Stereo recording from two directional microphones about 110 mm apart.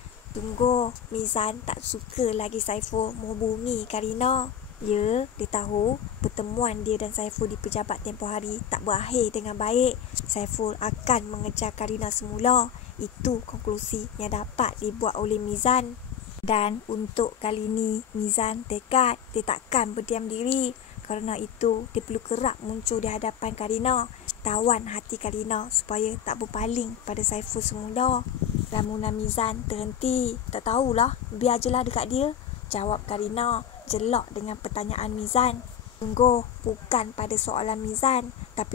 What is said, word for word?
Tunggu, Mizan tak suka lagi Saiful menghubungi Karina. Ya, dia tahu pertemuan dia dan Saiful di pejabat tempoh hari tak berakhir dengan baik. Saiful akan mengejar Karina semula. Itu konklusi yang dapat dibuat oleh Mizan. Dan untuk kali ini, Mizan tekad dia takkan berdiam diri. Kerana itu, dia perlu kerap muncul di hadapan Karina, tawan hati Karina supaya tak berpaling pada Saiful semula. Lamunan Mizan terhenti. Tak tahulah, biar je lah dekat dia, jawab Karina, jelak dengan pertanyaan Mizan. Sungguh bukan pada soalan Mizan, tapi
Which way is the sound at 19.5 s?
90° left.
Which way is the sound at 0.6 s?
85° left.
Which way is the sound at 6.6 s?
90° left.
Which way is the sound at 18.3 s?
70° left (ahead or behind).